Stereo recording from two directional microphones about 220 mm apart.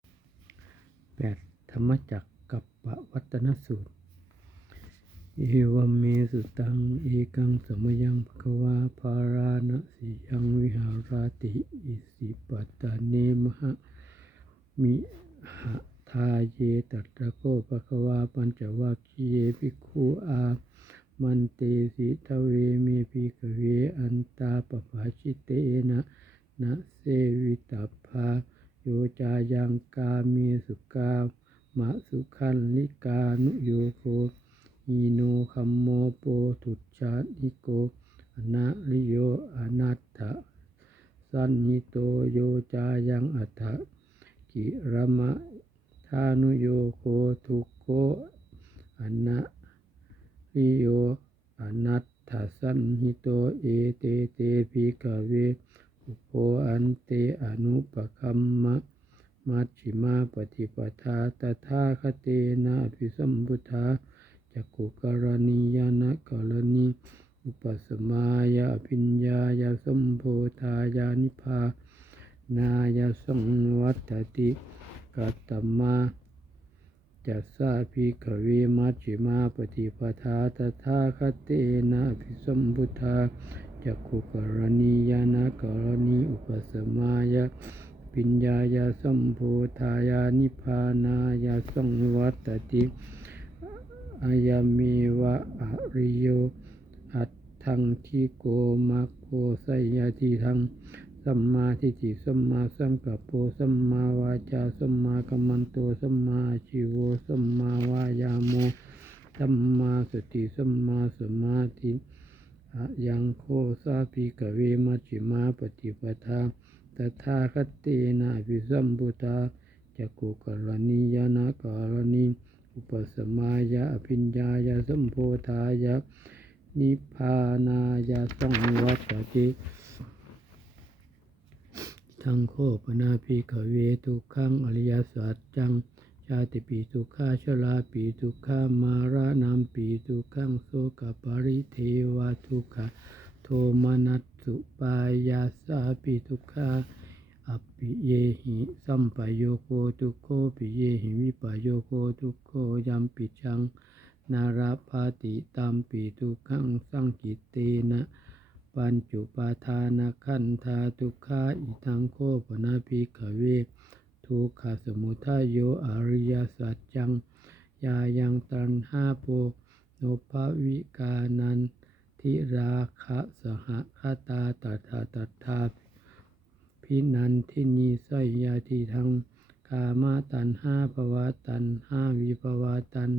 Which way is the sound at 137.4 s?
10° right (ahead or behind).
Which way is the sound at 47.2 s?
40° right (ahead or behind).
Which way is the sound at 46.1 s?
10° right (ahead or behind).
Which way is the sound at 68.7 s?
10° right (ahead or behind).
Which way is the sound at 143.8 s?
15° right (ahead or behind).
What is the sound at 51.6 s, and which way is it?
Speech, 10° right (ahead or behind).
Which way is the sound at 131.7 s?
15° right (ahead or behind).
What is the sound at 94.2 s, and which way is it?
Speech, 10° right (ahead or behind).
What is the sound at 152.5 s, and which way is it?
Speech, 40° right (ahead or behind).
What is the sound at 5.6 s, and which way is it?
Speech, 55° right (ahead or behind).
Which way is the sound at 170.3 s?
10° right (ahead or behind).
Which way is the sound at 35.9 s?
40° right (ahead or behind).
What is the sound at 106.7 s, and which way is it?
Speech, 10° right (ahead or behind).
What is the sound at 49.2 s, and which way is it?
Speech, 10° right (ahead or behind).